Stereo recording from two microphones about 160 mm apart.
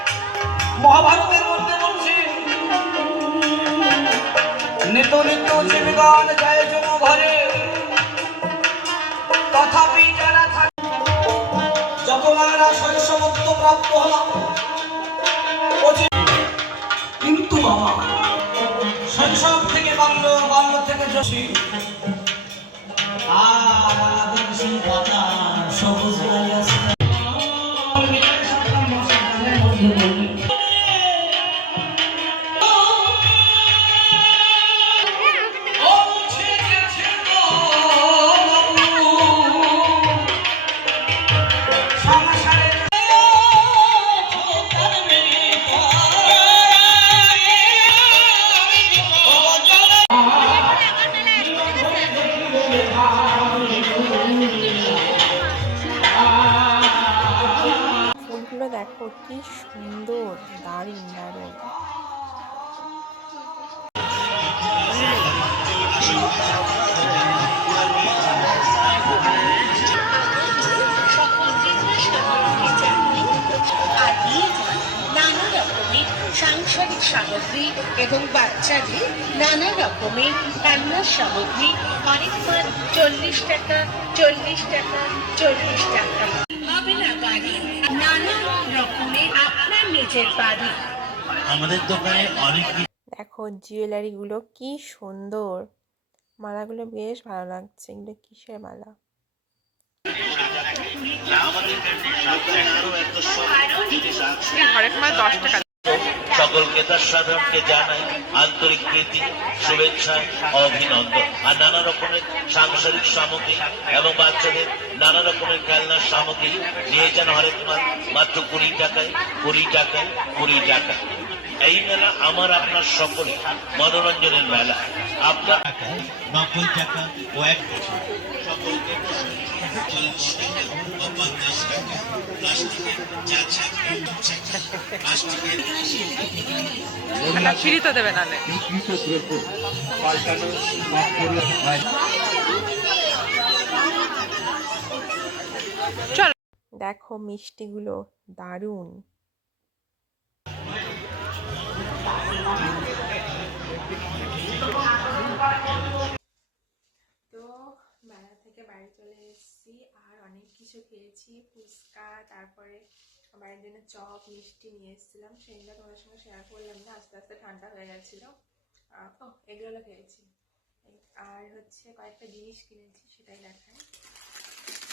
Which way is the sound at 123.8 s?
30° left (ahead or behind).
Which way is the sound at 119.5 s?
30° left (ahead or behind).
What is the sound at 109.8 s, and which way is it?
A man's voice, 30° left (ahead or behind).